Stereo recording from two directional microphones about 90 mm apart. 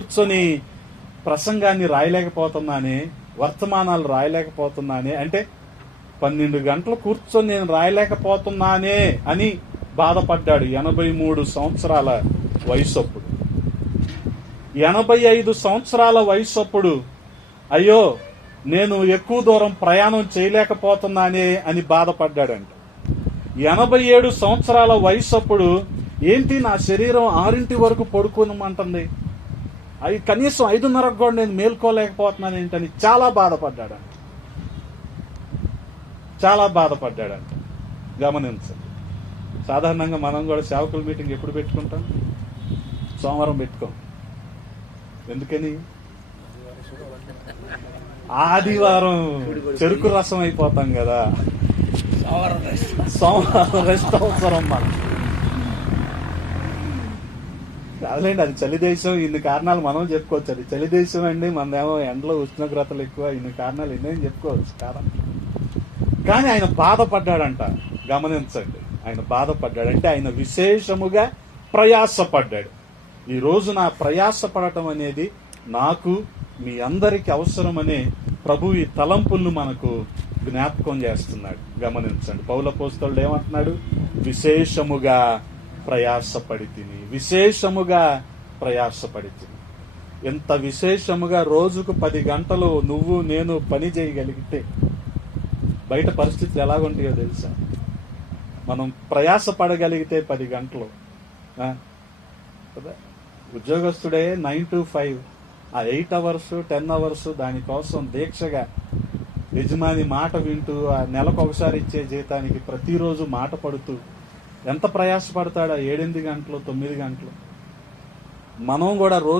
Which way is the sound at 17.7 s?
20° right (ahead or behind).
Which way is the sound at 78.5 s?
25° right (ahead or behind).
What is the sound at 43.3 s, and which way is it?
Speech, 35° right (ahead or behind).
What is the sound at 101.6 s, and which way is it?
A man's voice, 25° right (ahead or behind).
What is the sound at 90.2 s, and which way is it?
A man's voice, 20° right (ahead or behind).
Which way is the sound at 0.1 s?
20° right (ahead or behind).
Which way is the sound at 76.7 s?
35° right (ahead or behind).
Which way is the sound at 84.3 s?
20° right (ahead or behind).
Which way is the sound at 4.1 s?
30° right (ahead or behind).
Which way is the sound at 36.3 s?
25° right (ahead or behind).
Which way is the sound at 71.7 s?
25° right (ahead or behind).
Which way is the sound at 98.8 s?
25° right (ahead or behind).